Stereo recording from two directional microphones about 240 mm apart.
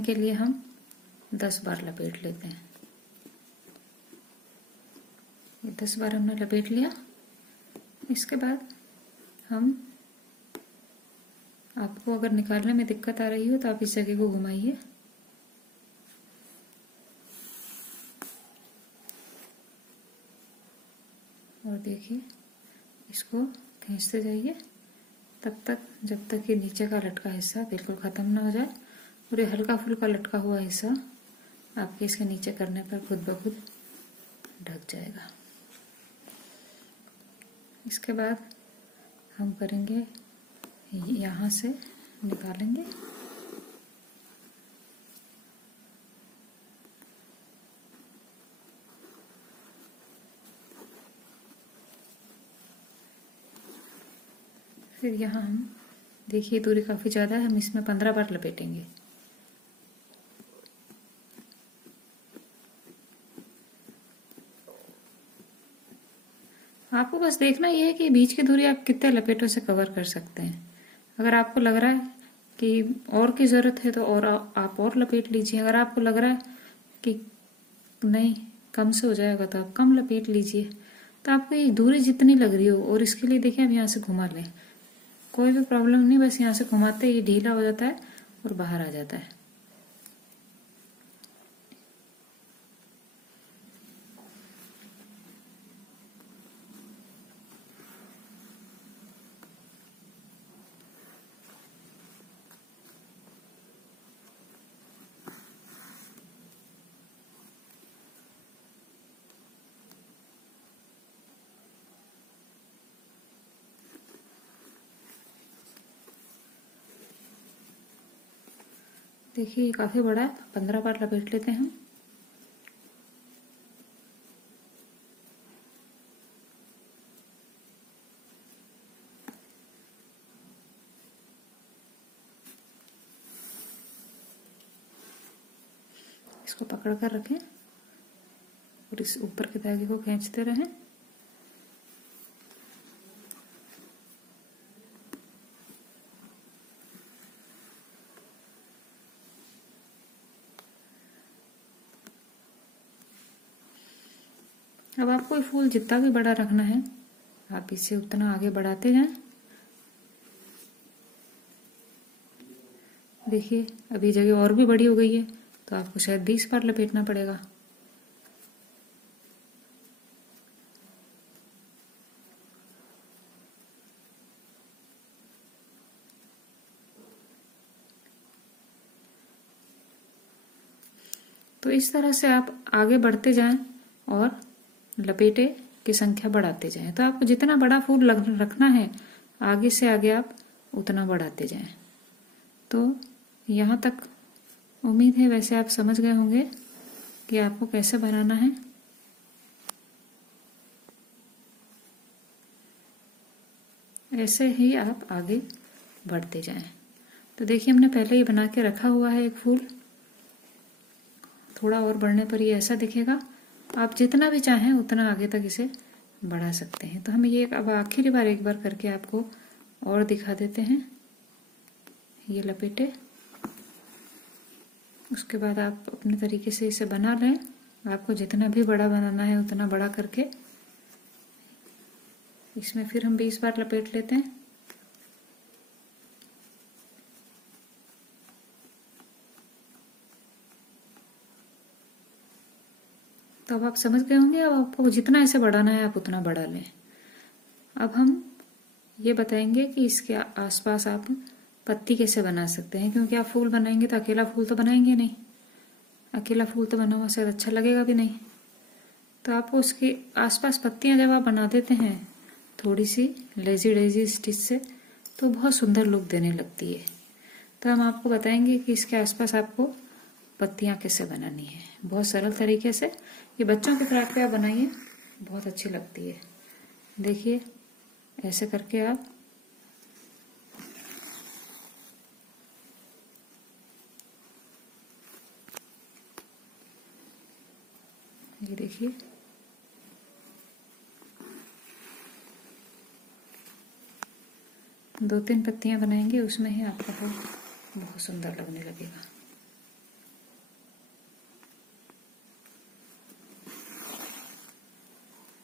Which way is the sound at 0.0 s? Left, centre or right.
Left.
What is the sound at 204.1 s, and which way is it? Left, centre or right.
Speech, left.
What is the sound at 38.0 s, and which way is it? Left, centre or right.
Speech, left.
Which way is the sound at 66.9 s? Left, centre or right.
Left.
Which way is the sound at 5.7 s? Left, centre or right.
Left.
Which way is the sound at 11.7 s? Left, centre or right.
Left.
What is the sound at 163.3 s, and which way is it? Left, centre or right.
Speech, left.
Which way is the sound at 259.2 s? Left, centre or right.
Left.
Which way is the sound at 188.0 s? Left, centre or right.
Left.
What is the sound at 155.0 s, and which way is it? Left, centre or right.
Speech, left.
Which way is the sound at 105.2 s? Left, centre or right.
Centre.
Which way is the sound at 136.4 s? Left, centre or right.
Left.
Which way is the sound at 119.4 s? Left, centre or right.
Left.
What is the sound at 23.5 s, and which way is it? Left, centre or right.
Speech, left.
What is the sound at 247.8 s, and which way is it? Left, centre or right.
A woman's voice, left.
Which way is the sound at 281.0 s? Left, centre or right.
Centre.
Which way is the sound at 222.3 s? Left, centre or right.
Left.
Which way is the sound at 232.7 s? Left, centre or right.
Left.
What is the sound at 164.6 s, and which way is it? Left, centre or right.
Speech, left.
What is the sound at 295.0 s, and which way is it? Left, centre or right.
Speech, left.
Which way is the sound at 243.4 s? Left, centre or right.
Left.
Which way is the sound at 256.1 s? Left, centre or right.
Left.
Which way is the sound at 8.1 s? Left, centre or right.
Left.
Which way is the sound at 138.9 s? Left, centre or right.
Left.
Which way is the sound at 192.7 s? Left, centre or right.
Left.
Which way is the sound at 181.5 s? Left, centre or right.
Left.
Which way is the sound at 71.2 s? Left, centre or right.
Left.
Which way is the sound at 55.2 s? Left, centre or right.
Left.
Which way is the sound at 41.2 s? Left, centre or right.
Left.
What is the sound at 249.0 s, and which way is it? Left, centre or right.
Speech, left.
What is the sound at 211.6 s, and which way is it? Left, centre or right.
A woman's voice, left.